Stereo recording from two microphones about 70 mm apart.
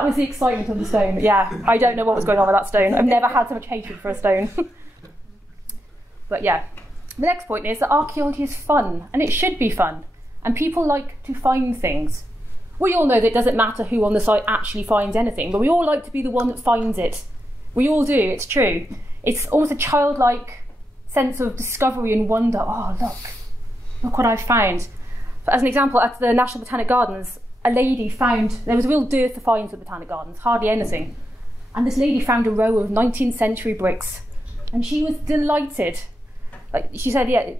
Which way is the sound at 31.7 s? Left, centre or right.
Centre.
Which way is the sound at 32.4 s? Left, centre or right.
Right.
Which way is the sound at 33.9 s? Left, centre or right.
Right.